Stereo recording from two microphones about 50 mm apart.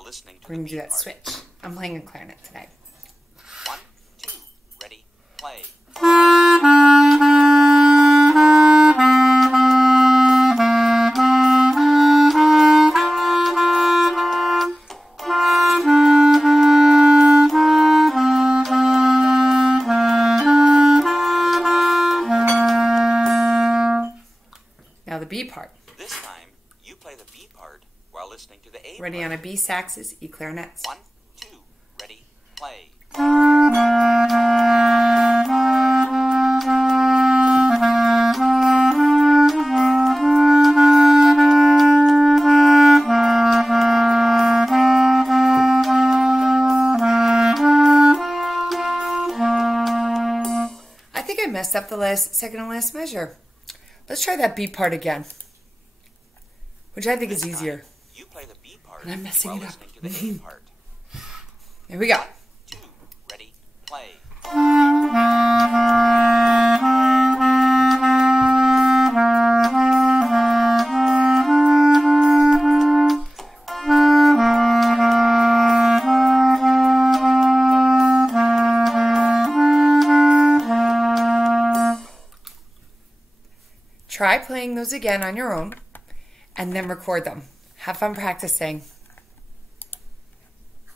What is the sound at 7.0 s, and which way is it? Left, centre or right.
Clarinet, centre.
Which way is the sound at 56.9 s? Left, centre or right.
Centre.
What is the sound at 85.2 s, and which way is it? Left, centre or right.
A woman's voice, centre.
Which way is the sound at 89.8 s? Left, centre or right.
Left.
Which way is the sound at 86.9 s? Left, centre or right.
Centre.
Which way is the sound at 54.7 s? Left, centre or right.
Centre.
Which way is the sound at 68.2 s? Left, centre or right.
Centre.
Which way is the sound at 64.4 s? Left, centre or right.
Centre.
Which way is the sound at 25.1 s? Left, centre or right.
Centre.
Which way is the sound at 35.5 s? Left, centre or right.
Centre.